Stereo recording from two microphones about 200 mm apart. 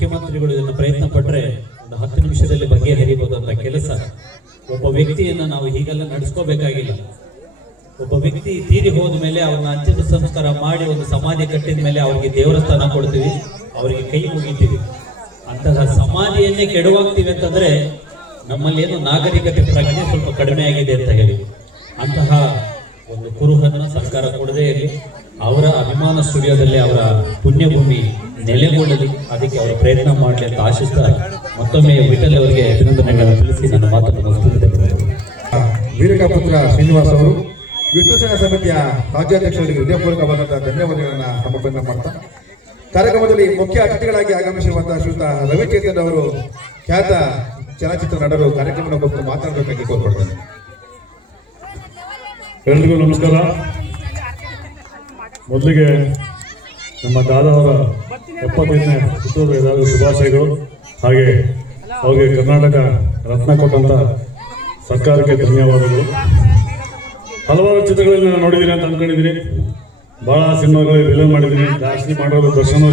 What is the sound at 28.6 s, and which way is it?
A man's voice, 75° right (ahead or behind).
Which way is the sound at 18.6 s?
70° right (ahead or behind).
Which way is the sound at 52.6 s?
70° right (ahead or behind).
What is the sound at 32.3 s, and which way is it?
A man's voice, 75° right (ahead or behind).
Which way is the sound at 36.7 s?
70° right (ahead or behind).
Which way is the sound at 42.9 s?
75° right (ahead or behind).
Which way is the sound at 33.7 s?
65° right (ahead or behind).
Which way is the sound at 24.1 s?
90° right.